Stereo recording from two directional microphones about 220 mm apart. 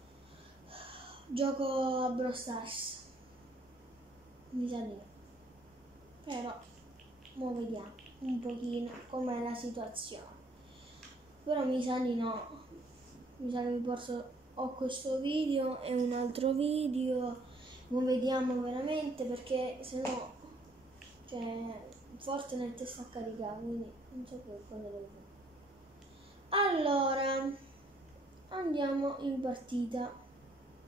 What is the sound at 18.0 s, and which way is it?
A woman's voice, 20° right (ahead or behind).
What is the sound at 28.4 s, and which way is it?
A woman's voice, 20° right (ahead or behind).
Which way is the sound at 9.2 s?
25° right (ahead or behind).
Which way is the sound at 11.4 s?
20° right (ahead or behind).